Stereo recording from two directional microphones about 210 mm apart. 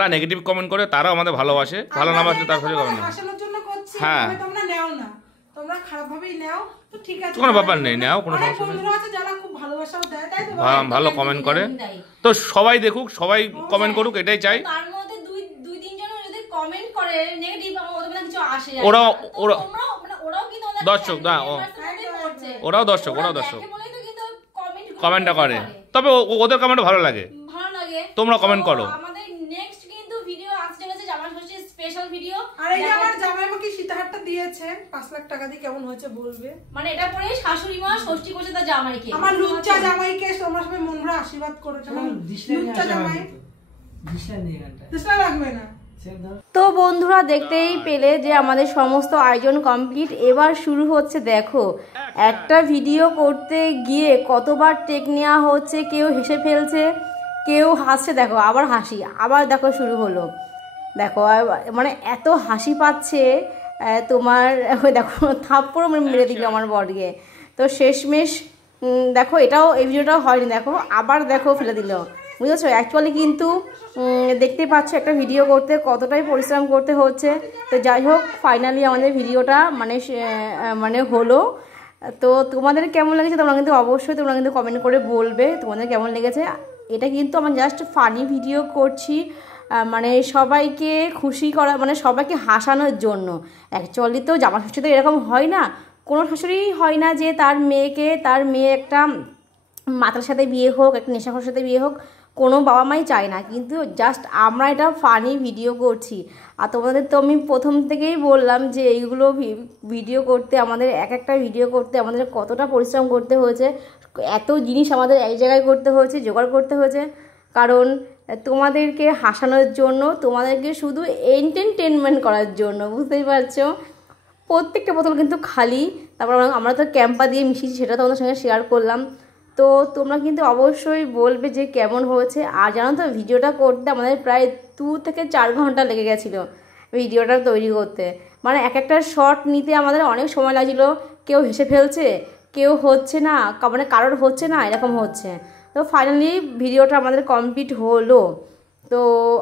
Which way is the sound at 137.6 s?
15° right (ahead or behind).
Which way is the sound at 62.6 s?
5° left (ahead or behind).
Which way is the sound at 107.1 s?
Centre (ahead or behind).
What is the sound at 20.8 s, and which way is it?
Speech, 5° right (ahead or behind).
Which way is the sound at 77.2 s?
5° left (ahead or behind).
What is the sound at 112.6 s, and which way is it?
A woman's voice, 10° right (ahead or behind).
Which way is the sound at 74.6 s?
10° right (ahead or behind).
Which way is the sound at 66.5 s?
5° left (ahead or behind).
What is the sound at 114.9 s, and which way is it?
A woman's voice, 20° right (ahead or behind).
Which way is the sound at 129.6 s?
Centre (ahead or behind).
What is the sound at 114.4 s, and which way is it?
A woman's voice, 5° right (ahead or behind).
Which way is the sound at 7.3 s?
Centre (ahead or behind).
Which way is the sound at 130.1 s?
15° right (ahead or behind).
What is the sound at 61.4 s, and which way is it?
A woman's voice, 10° right (ahead or behind).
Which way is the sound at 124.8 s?
Centre (ahead or behind).